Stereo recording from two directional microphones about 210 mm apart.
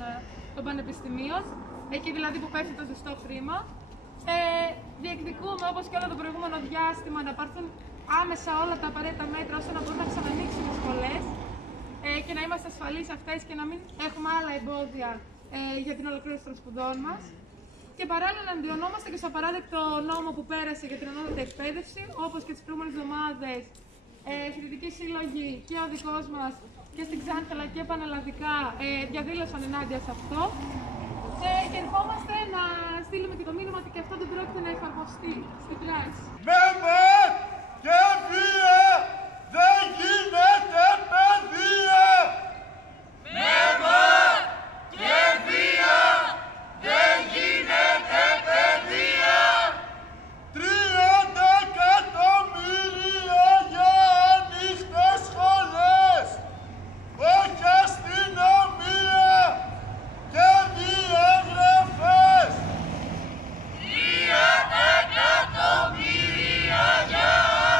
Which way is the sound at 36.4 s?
5° left (ahead or behind).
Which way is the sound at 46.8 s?
Centre (ahead or behind).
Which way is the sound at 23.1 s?
10° right (ahead or behind).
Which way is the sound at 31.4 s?
10° right (ahead or behind).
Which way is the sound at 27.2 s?
5° right (ahead or behind).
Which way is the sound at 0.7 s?
Centre (ahead or behind).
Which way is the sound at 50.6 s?
5° left (ahead or behind).